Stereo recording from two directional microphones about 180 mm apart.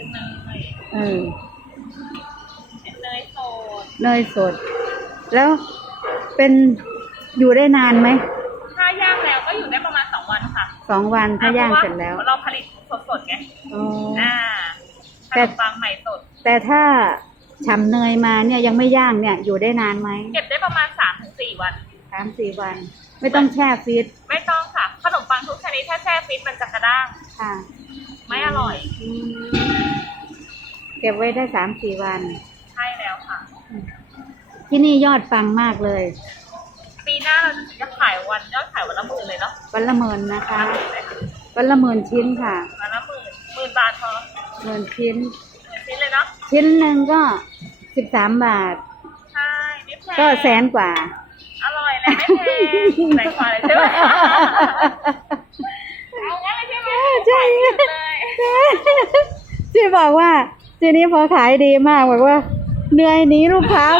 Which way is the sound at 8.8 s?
20° left (ahead or behind).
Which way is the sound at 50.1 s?
5° right (ahead or behind).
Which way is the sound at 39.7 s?
15° right (ahead or behind).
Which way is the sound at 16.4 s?
15° right (ahead or behind).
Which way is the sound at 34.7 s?
25° right (ahead or behind).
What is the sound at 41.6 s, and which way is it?
A woman's voice, 15° right (ahead or behind).